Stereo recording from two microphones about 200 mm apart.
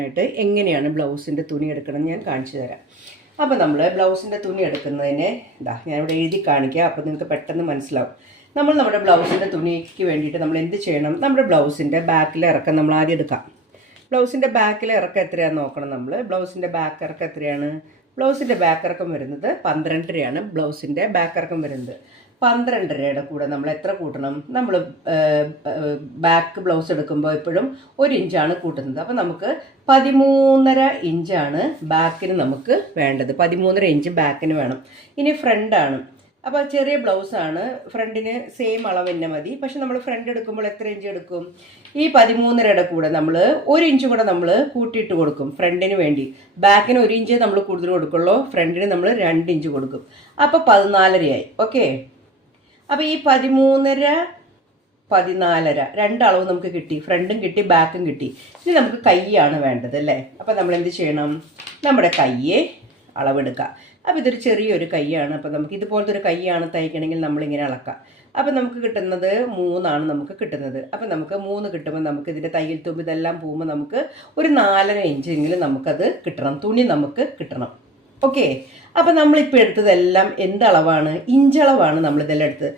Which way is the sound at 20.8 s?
45° right (ahead or behind).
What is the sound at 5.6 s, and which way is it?
Speech, 40° right (ahead or behind).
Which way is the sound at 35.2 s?
30° right (ahead or behind).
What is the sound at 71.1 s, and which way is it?
Speech, 30° right (ahead or behind).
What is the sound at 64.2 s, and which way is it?
Speech, 35° right (ahead or behind).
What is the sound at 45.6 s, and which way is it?
Speech, 30° right (ahead or behind).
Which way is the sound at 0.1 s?
50° right (ahead or behind).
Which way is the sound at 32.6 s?
50° right (ahead or behind).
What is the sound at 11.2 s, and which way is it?
Speech, 40° right (ahead or behind).